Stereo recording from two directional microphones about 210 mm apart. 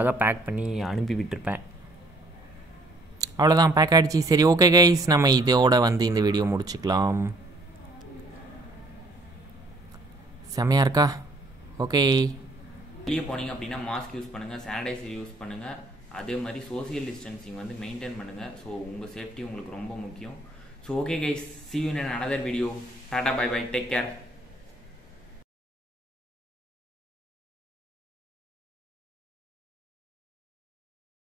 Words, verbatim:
அழகாக பேக் பண்ணி அனுப்பி விட்டுருப்பேன். அவ்வளோதான், பேக் ஆகிடுச்சு. சரி, ஓகே கைஸ், நம்ம இதோட வந்து இந்த வீடியோ முடிச்சுக்கலாம். செம்மையாக இருக்கா? ஓகே, வெளியே போனீங்க அப்படின்னா மாஸ்க் யூஸ் பண்ணுங்கள், சானிடைசர் யூஸ் பண்ணுங்கள், அதே மாதிரி சோசியல் டிஸ்டன்சிங் வந்து மெயின்டைன் பண்ணுங்கள். ஸோ உங்கள் சேஃப்டி உங்களுக்கு ரொம்ப முக்கியம். So okay guys, see you in another video. Tata, bye bye, take care.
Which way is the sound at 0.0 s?
10° right (ahead or behind).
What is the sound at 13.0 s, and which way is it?
Speech, centre (ahead or behind).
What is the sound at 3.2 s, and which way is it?
Speech, 20° right (ahead or behind).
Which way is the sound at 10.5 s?
20° right (ahead or behind).